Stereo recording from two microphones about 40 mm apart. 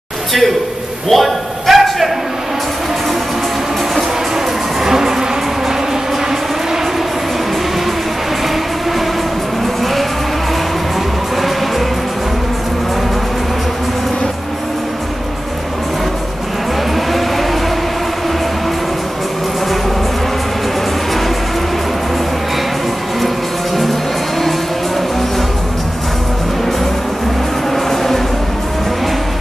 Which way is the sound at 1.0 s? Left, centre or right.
Centre.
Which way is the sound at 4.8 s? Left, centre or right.
Centre.